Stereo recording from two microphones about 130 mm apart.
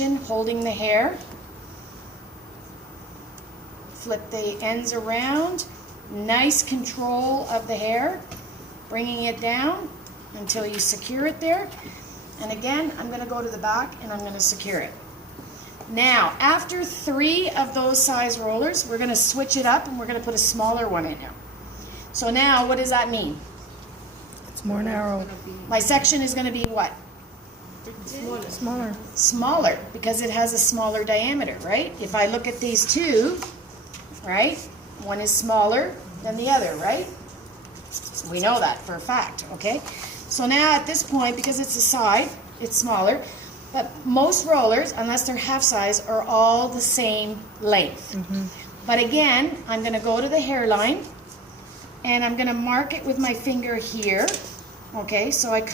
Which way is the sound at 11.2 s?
20° left (ahead or behind).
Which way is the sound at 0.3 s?
20° left (ahead or behind).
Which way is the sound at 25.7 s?
20° left (ahead or behind).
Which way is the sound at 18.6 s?
20° left (ahead or behind).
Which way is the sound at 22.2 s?
20° left (ahead or behind).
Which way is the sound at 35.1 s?
25° left (ahead or behind).